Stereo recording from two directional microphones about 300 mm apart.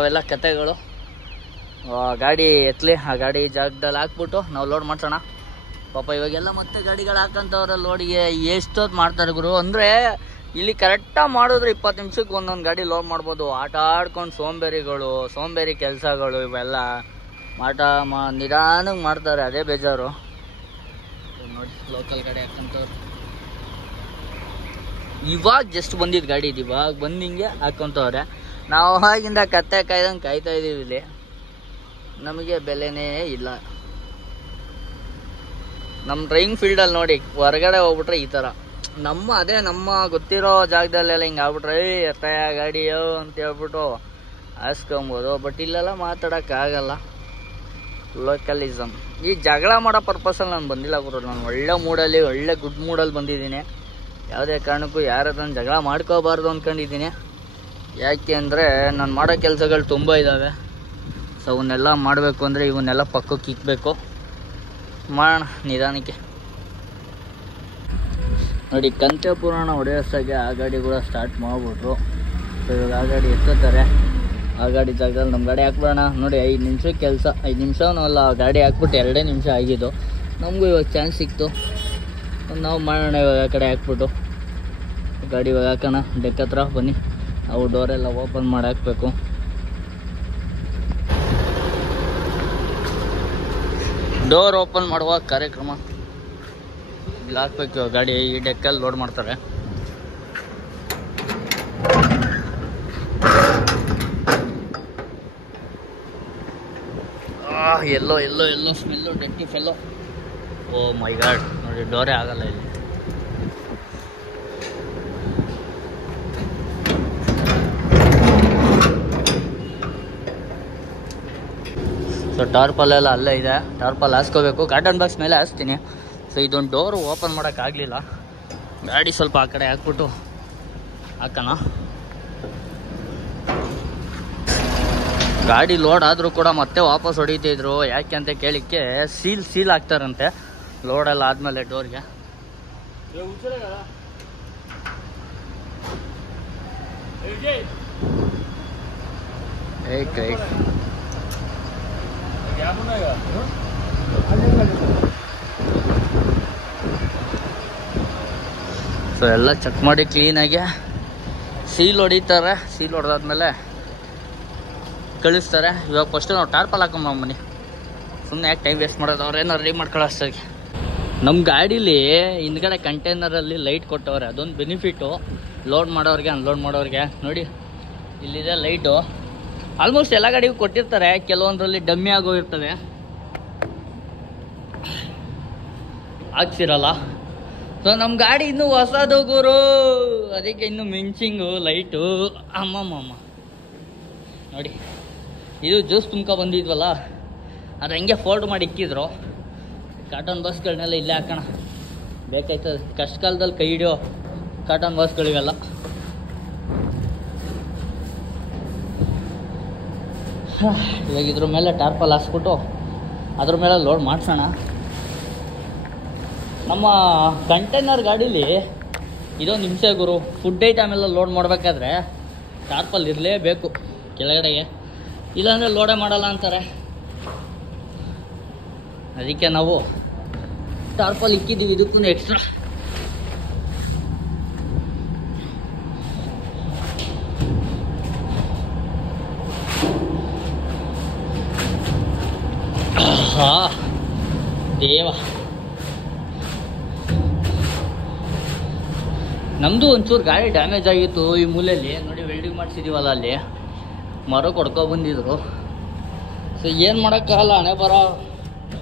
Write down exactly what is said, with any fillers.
ಅವೆಲ್ಲ ಕತೆಗಳು. ಗಾಡಿ ಎತ್ತಲಿ, ಆ ಗಾಡಿ ಜಾಗದಲ್ಲಿ ಹಾಕ್ಬಿಟ್ಟು ನಾವು ಲೋಡ್ ಮಾಡ್ಸೋಣ. ಪಾಪ ಇವಾಗೆಲ್ಲ ಮತ್ತೆ ಗಾಡಿಗಳು ಹಾಕಂತವ್ರೆ ಲೋಡಿಗೆ ಎಷ್ಟೊತ್ತು ಮಾಡ್ತಾರೆ ಗುರು. ಅಂದರೆ ಇಲ್ಲಿ ಕರೆಕ್ಟಾಗಿ ಮಾಡಿದ್ರೆ ಇಪ್ಪತ್ತು ನಿಮಿಷಕ್ಕೆ ಒಂದೊಂದು ಗಾಡಿ ಲೋಡ್ ಮಾಡ್ಬೋದು. ಆಟ ಆಡ್ಕೊಂಡು ಸೋಂಬೇರಿಗಳು ಸೋಂಬೇರಿ ಕೆಲಸಗಳು ಇವೆಲ್ಲ ಆಟ ಮಾ ನಿಧಾನಕ್ಕೆ ಮಾಡ್ತಾರೆ, ಅದೇ ಬೇಜಾರು. ನೋಡಿ ಲೋಕಲ್ ಗಾಡಿ ಹಾಕಂತವ್ರು. ಇವಾಗ ಜಸ್ಟ್ ಬಂದಿದ್ದು ಗಾಡಿ ಇದು, ಇವಾಗ ಬಂದು ಹಿಂಗೆ ಹಾಕೊಂತವ್ರೆ. ನಾವು ಅವಾಗಿಂದ ಕತ್ತೆ ಕಾಯ್ದಂಗೆ ಕಾಯ್ತಾ ಇದ್ದೀವಿ. ಇಲ್ಲಿ ನಮಗೆ ಬೆಲೆನೇ ಇಲ್ಲ. ನಮ್ಮ ಡ್ರೈವಿಂಗ್ ಫೀಲ್ಡಲ್ಲಿ ನೋಡಿ, ಹೊರಗಡೆ ಹೋಗ್ಬಿಟ್ರೆ ಈ ಥರ. ನಮ್ಮ ಅದೇ ನಮ್ಮ ಗೊತ್ತಿರೋ ಜಾಗದಲ್ಲೆಲ್ಲ ಹಿಂಗೆ ಆಗ್ಬಿಟ್ರೆ ಎತ್ತ ಗಾಡಿಯೋ ಅಂತ ಹೇಳ್ಬಿಟ್ಟು ಹಾಸ್ಕೊಬೋದು. ಬಟ್ ಇಲ್ಲೆಲ್ಲ ಮಾತಾಡೋಕ್ಕಾಗಲ್ಲ. ಲೋಕಲಿಸಮ್. ಈ ಜಗಳ ಮಾಡೋ ಪರ್ಪಸಲ್ಲಿ ನಾನು ಬಂದಿಲ್ಲ ಗುರು. ನಾನು ಒಳ್ಳೆ ಮೂಡಲ್ಲಿ ಒಳ್ಳೆ ಗುಡ್ ಮೂಡಲ್ಲಿ ಬಂದಿದ್ದೀನಿ. ಯಾವುದೇ ಕಾರಣಕ್ಕೂ ಯಾರ ಹತ್ರ ಜಗಳ ಮಾಡ್ಕೋಬಾರ್ದು ಅಂದ್ಕೊಂಡಿದ್ದೀನಿ. ಯಾಕೆ ಅಂದರೆ ನಾನು ಮಾಡೋ ಕೆಲಸಗಳು ತುಂಬ ಇದ್ದಾವೆ. ಸೊ ಅವನ್ನೆಲ್ಲ ಮಾಡಬೇಕು ಅಂದರೆ ಇವನ್ನೆಲ್ಲ ಪಕ್ಕಕ್ಕೆ ಇಕ್ಬೇಕು. ಮಾಡೋಣ ನಿಧಾನಕ್ಕೆ. ನೋಡಿ ಕಂತೆ ಪುರಾಣ ಹೊಡೆಯೋಷ್ಟಾಗೆ ಆ ಗಾಡಿ ಕೂಡ ಸ್ಟಾರ್ಟ್ ಮಾಡಿಬಿಟ್ರು. ಸೊ ಇವಾಗ ಆ ಗಾಡಿ ಎತ್ತುತ್ತಾರೆ. ಆ ಗಾಡಿ ಜಾಗದಲ್ಲಿ ನಮ್ಮ ಗಾಡಿ ಹಾಕ್ಬಿಡೋಣ. ನೋಡಿ ಐದು ನಿಮಿಷಕ್ಕೆ ಕೆಲಸ, ಐದು ನಿಮಿಷನೂ ಅಲ್ಲ, ಗಾಡಿ ಹಾಕ್ಬಿಟ್ಟು ಎರಡೇ ನಿಮಿಷ ಆಗಿದ್ದು. ನಮಗೂ ಇವಾಗ ಚಾನ್ಸ್ ಸಿಕ್ತು, ನಾವು ಮಾಡೋಣ ಇವಾಗ ಆ ಕಡೆ ಹಾಕ್ಬಿಟ್ಟು. ಗಾಡಿ ಇವಾಗ ಹಾಕೋಣ. ಡೆಕ್ ಹತ್ರ ಬನ್ನಿ, ಅವು ಡೋರೆಲ್ಲ ಓಪನ್ ಮಾಡಿ ಹಾಕಬೇಕು. ಡೋರ್ ಓಪನ್ ಮಾಡುವ ಕಾರ್ಯಕ್ರಮ ಇಲ್ಲಿ ಹಾಕ್ಬೇಕು. ಗಾಡಿ ಈ ಡೆಕ್ಕಲ್ಲಿ ಲೋಡ್ ಮಾಡ್ತಾರೆ. ಎಲ್ಲೋ ಎಲ್ಲೋ ಎಲ್ಲೋ ಸ್ಮೆಲ್ಲು, ಡಟ್ಟಿ ಫೆಲ್ಲೋ. ಓ ಮೈ ಗಾಡ್, ನೋಡಿ ಡೋರೇ ಆಗಲ್ಲ ಇಲ್ಲಿ. ಸೊ ಟಾರ್ಪಲ್ಲೆಲ್ಲ ಅಲ್ಲೇ ಇದೆ, ಟಾರ್ಪಲ್ ಹಾಸ್ಕೋಬೇಕು. ಕಾಟನ್ ಬಾಕ್ಸ್ ಮೇಲೆ ಹಾಸ್ತೀನಿ. ಸೊ ಇದೊಂದು ಡೋರು ಓಪನ್ ಮಾಡೋಕ್ಕಾಗಲಿಲ್ಲ. ಗಾಡಿ ಸ್ವಲ್ಪ ಆ ಕಡೆ ಹಾಕ್ಬಿಟ್ಟು ಹಾಕೋಣ. ಗಾಡಿ ಲೋಡ್ ಆದರೂ ಕೂಡ ಮತ್ತೆ ವಾಪಸ್ ಹೊಡಿತಿದ್ರು. ಯಾಕೆ ಅಂತ ಕೇಳಿಕ್ಕೆ ಸೀಲ್ ಸೀಲ್ ಹಾಕ್ತಾರಂತೆ ಲೋಡೆಲ್ಲ ಆದಮೇಲೆ ಡೋರ್ಗೆ. ಏಟ್ ಏಟ್ ಸೊ ಎಲ್ಲ ಚೆಕ್ ಮಾಡಿ ಕ್ಲೀನಾಗಿ ಸೀಲ್ ಹೊಡಿತಾರೆ. ಸೀಲ್ ಹೊಡೆದಾದ್ಮೇಲೆ ಕಳಿಸ್ತಾರೆ. ಇವಾಗ ಫಸ್ಟು ನಾವು ಟಾರ್ಪಲ್ ಹಾಕೊಂಡ್ ಬನ್ನಿ. ಸುಮ್ಮನೆ ಯಾಕೆ ಟೈಮ್ ವೇಸ್ಟ್ ಮಾಡೋದು, ಅವ್ರೇನೋ ರೆಡಿ ಮಾಡ್ಕೊಳ್ಳೋ ಅಷ್ಟಾಗಿ. ನಮ್ಮ ಗಾಡೀಲಿ ಹಿಂದ್ಗಡೆ ಕಂಟೈನರಲ್ಲಿ ಲೈಟ್ ಕೊಟ್ಟವ್ರೆ. ಅದೊಂದು ಬೆನಿಫಿಟ್ಟು ಲೋಡ್ ಮಾಡೋರಿಗೆ ಅನ್ಲೋಡ್ ಮಾಡೋರಿಗೆ. ನೋಡಿ ಇಲ್ಲಿದೆ ಲೈಟು. ಆಲ್ಮೋಸ್ಟ್ ಎಲ್ಲ ಗಾಡಿಗೂ ಕೊಟ್ಟಿರ್ತಾರೆ, ಕೆಲವೊಂದರಲ್ಲಿ ಡಮ್ಮಿ ಆಗೋಗಿರ್ತವೆ, ಹಾಕ್ಸಿರಲ್ಲ. ಸೊ ನಮ್ಮ ಗಾಡಿ ಇನ್ನೂ ಹೊಸದು ಗುರು, ಅದಕ್ಕೆ ಇನ್ನೂ ಮಿಂಚಿಂಗು ಲೈಟು. ಅಮ್ಮಮ್ಮಮ್ಮ ನೋಡಿ, ಇದು ಜ್ಯೂಸ್ ತುಂಬ್ಕೊ ಬಂದಿದ್ವಲ್ಲ, ಅದು ಹಂಗೆ ಫೋಲ್ಡ್ ಮಾಡಿ ಇಕ್ಕಿದ್ರು. ಕಾಟನ್ ಬಸ್ಗಳನ್ನೆಲ್ಲ ಇಲ್ಲೇ ಹಾಕೋಣ, ಬೇಕಾಯ್ತದೆ ಕಷ್ಟ ಕಾಲದಲ್ಲಿ ಕೈ ಹಿಡಿಯೋ ಕಾಟನ್ ಬಸ್ಗಳಿಗೆಲ್ಲ. ಇವಾಗ ಇದ್ರ ಮೇಲೆ ಟಾರ್ಪಲ್ ಹಾಸ್ಬಿಟ್ಟು ಅದ್ರ ಮೇಲೆ ಲೋಡ್ ಮಾಡಿಸೋಣ. ನಮ್ಮ ಕಂಟೈನರ್ ಗಾಡೀಲಿ ಇದೊಂದು ಹಿಂಸೆ ಗುರು. ಫುಡ್ ಐಟಮ್ ಎಲ್ಲ ಲೋಡ್ ಮಾಡಬೇಕಾದ್ರೆ ಟಾರ್ಪಲ್ ಇರಲೇಬೇಕು ಕೆಳಗಡೆಗೆ, ಇಲ್ಲಾಂದರೆ ಲೋಡೇ ಮಾಡಲ್ಲ ಅಂತಾರೆ. ಅದಕ್ಕೆ ನಾವು ಟಾರ್ಪಲ್ ಇಕ್ಕಿದ್ದೀವಿ ಇದಕ್ಕೂ ಎಕ್ಸ್ಟ್ರಾ. ಹಾ ದೇವ, ನಮ್ಮದು ಒಂಚೂರು ಗಾಡಿ ಡ್ಯಾಮೇಜ್ ಆಗಿತ್ತು ಈ ಮೂಲೆಯಲ್ಲಿ. ನೋಡಿ ವೆಲ್ಡಿಂಗ್ ಮಾಡಿಸಿದ್ದೀವಲ್ಲ, ಅಲ್ಲಿ ಮರ ಕೊಡ್ಕೊ ಬಂದಿದ್ರು. ಸೊ ಏನು ಮಾಡೋಕ್ಕಾಗಲ್ಲ, ಹಣೆ ಬರೋ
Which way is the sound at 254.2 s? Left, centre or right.
Centre.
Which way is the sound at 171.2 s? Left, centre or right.
Centre.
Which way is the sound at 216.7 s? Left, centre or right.
Centre.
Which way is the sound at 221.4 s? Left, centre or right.
Centre.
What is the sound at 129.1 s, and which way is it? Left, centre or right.
Speech, left.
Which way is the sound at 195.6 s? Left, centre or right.
Centre.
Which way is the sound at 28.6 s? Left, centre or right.
Centre.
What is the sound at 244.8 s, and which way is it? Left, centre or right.
Speech, centre.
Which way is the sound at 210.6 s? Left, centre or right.
Centre.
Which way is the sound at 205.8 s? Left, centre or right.
Centre.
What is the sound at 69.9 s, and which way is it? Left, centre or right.
Speech, centre.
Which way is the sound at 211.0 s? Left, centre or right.
Centre.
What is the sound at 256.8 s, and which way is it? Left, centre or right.
A man's voice, centre.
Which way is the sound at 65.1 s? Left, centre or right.
Centre.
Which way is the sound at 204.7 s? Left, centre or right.
Centre.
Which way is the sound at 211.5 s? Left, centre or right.
Centre.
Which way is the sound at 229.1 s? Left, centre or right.
Centre.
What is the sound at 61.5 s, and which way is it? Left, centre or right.
Speech, centre.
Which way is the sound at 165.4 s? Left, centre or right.
Centre.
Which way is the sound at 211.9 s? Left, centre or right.
Centre.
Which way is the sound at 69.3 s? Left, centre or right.
Centre.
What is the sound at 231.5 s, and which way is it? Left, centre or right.
Speech, centre.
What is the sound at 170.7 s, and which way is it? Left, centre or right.
Vehicle, centre.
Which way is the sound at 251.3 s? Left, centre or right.
Centre.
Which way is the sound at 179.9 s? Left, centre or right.
Centre.